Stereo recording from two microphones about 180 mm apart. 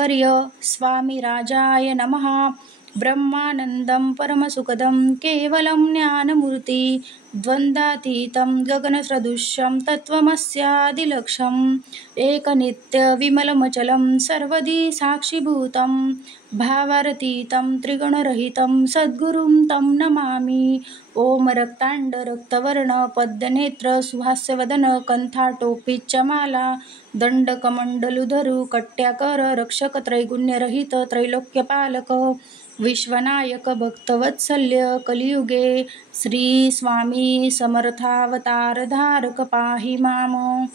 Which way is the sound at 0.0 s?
35° right (ahead or behind).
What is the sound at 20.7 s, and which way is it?
Speech, 30° right (ahead or behind).